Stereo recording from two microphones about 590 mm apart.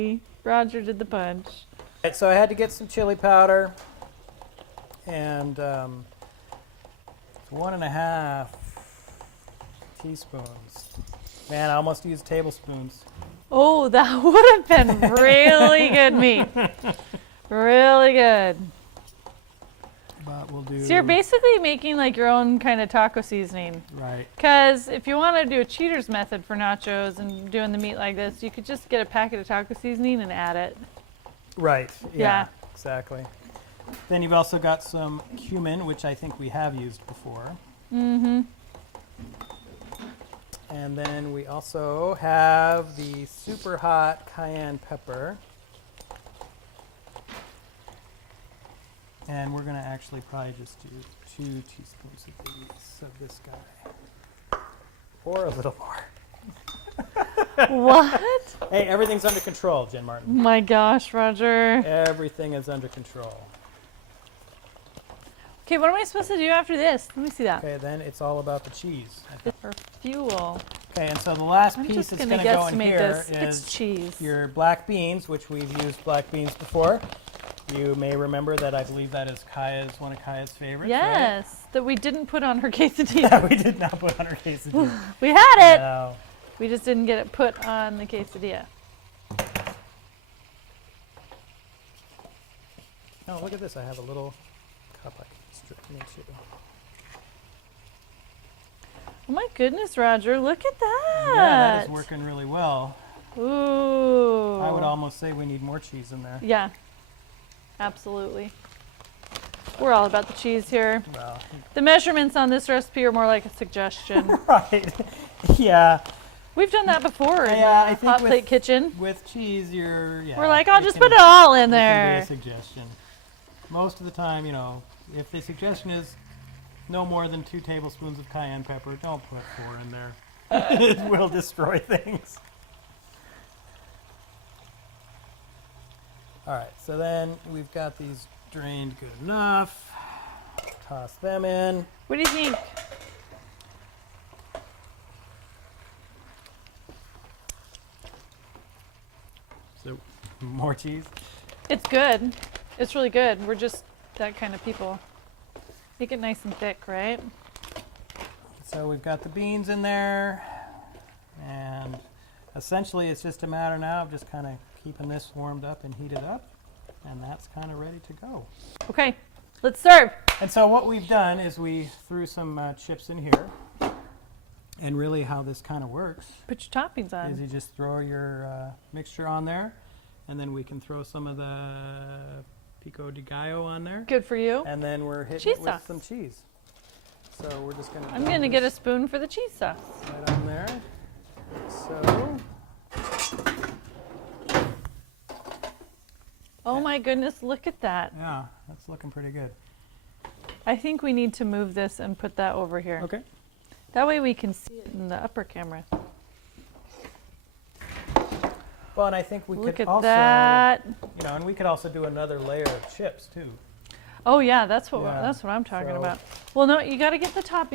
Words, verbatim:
Roger did the punch. Right, so I had to get some chili powder, and um, one and a half teaspoons. Man, I almost used tablespoons. Oh, that would have been really good meat. Really good. But we'll do. So you're basically making like your own kind of taco seasoning. Right. Because if you want to do a cheater's method for nachos and doing the meat like this, you could just get a packet of taco seasoning and add it. Right. Yeah. yeah. Exactly. Then you've also got some cumin, which I think we have used before. Mm-hmm. And then we also have the super hot cayenne pepper. And we're going to actually probably just do two teaspoons of these, of this guy. Or a little more. What? Hey, everything's under control, Jen Martin. My gosh, Roger. Everything is under control. Okay, what am I supposed to do after this? Let me see that. Okay, then it's all about the cheese. For fuel. Okay, and so the last I'm piece that's going to go in here is cheese. Your black beans, which we've used black beans before. You may remember that I believe that is Kaya's, one of Kaya's favorites. Yes, right? That we didn't put on her quesadilla. Yeah, we did not put on her quesadilla. We had it. No. We just didn't get it put on the quesadilla. Oh, look at this. I have a little cup I can strip into. Oh my goodness, Roger, look at that. Yeah, that is working really well. Ooh. I would almost say we need more cheese in there. Yeah. Absolutely. We're all about the cheese here. Well, the measurements on this recipe are more like a suggestion. Right. Yeah. We've done that before in yeah, I think Hot with, Plate Kitchen. With cheese, you're, yeah. We're like, I'll just can, put it all in there. It can be a suggestion. Most of the time, you know, if the suggestion is no more than two tablespoons of cayenne pepper, don't put four in there. It will destroy things. All right, so then we've got these drained good enough. Toss them in. What do you think? So, more cheese? It's good. It's really good. We're just that kind of people. Make it nice and thick, right? So we've got the beans in there. And essentially it's just a matter now of just kind of keeping this warmed up and heated up, and that's kind of ready to go. Okay, let's serve. And so what we've done is we threw some uh, chips in here, and really how this kind of works. Put your toppings on. Is you just throw your uh, mixture on there, and then we can throw some of the pico de gallo on there. Good for you. And then we're hitting cheese it with sauce. Some cheese. So we're just going to. I'm going to get a spoon for the cheese sauce. Right on there. So. Oh my goodness, look at that. Yeah, that's looking pretty good. I think we need to move this and put that over here. Okay. That way we can see it in the upper camera. Well, and I think we look could at also, that. you know, and we could also do another layer of chips too. Oh yeah, that's what yeah. that's what I'm talking so. about. Well, no, you got to get the topping.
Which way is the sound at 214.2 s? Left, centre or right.
Right.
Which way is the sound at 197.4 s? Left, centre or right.
Right.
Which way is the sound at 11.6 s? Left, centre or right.
Left.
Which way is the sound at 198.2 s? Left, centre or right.
Left.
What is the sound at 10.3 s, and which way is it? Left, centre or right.
Speech, left.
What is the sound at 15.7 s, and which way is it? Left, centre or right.
A woman's voice, right.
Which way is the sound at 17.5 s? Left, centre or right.
Right.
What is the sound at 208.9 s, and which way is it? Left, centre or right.
Speech, left.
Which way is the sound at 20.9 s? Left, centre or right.
Right.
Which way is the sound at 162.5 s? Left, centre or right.
Left.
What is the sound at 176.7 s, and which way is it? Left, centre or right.
Speech, right.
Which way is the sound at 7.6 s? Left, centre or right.
Left.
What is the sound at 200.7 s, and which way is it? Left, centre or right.
Speech, right.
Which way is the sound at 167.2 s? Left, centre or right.
Left.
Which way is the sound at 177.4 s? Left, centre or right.
Left.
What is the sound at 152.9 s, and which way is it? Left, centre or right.
Speech, right.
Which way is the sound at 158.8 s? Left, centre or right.
Left.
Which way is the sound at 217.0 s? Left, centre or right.
Right.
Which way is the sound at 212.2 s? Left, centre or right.
Left.